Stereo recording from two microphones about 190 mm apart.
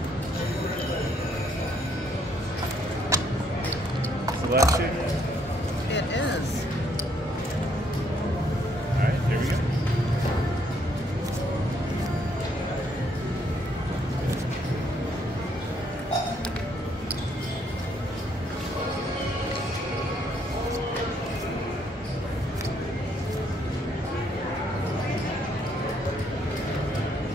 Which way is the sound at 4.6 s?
15° right (ahead or behind).